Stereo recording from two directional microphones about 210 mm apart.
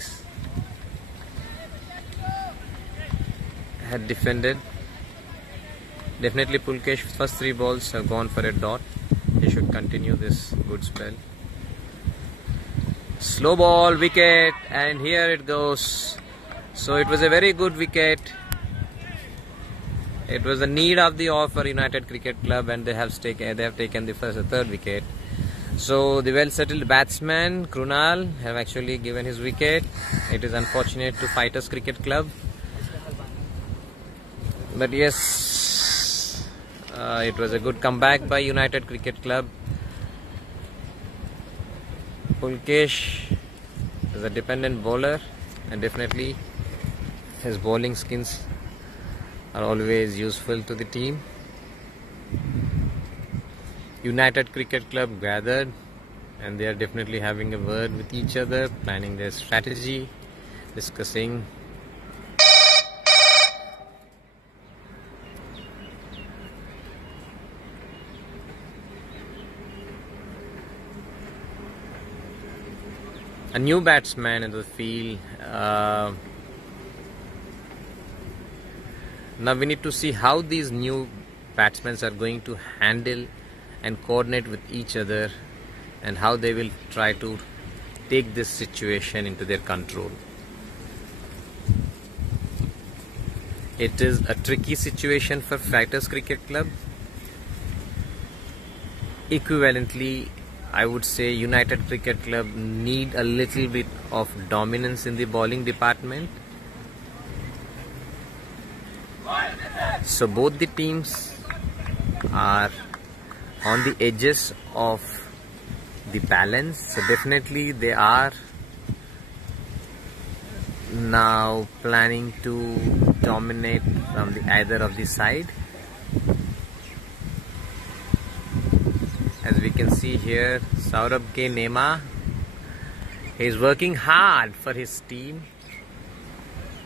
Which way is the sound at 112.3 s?
5° left (ahead or behind).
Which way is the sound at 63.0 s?
Centre (ahead or behind).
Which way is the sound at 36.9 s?
Centre (ahead or behind).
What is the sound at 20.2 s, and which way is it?
Speech, centre (ahead or behind).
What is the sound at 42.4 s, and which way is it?
Speech, centre (ahead or behind).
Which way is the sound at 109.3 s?
Centre (ahead or behind).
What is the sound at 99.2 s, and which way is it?
Speech, centre (ahead or behind).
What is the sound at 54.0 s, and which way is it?
Speech, centre (ahead or behind).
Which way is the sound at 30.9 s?
Centre (ahead or behind).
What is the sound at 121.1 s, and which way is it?
Speech, 10° left (ahead or behind).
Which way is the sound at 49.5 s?
Centre (ahead or behind).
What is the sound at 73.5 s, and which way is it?
Speech, centre (ahead or behind).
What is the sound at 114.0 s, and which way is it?
Speech, 5° left (ahead or behind).